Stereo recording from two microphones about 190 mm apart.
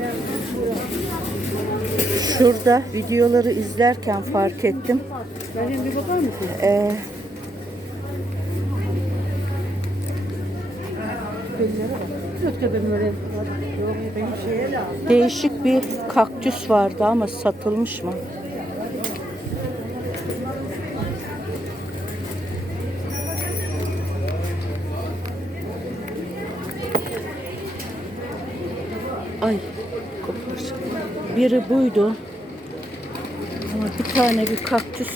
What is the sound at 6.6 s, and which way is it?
Speech, 15° right (ahead or behind).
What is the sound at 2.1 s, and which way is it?
A woman's voice, 20° right (ahead or behind).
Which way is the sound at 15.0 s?
5° right (ahead or behind).